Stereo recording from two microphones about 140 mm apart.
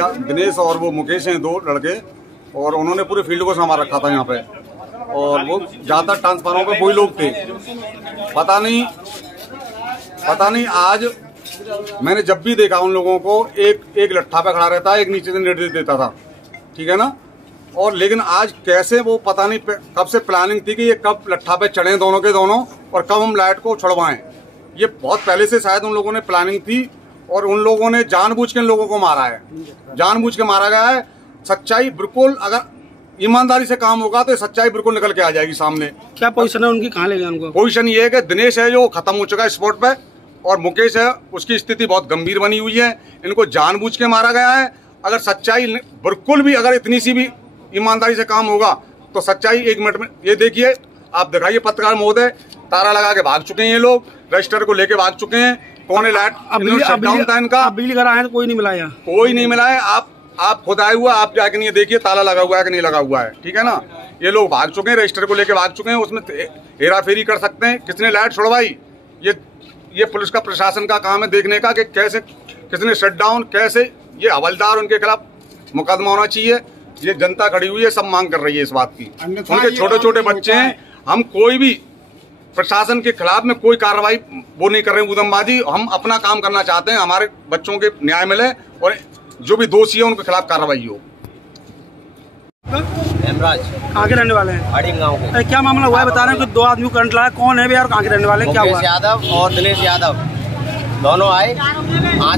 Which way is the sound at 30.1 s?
40° right (ahead or behind).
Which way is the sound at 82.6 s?
20° right (ahead or behind).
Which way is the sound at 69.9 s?
5° right (ahead or behind).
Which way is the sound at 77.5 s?
15° right (ahead or behind).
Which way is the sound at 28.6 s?
45° right (ahead or behind).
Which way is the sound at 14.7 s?
5° right (ahead or behind).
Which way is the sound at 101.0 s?
10° right (ahead or behind).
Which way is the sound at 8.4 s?
10° right (ahead or behind).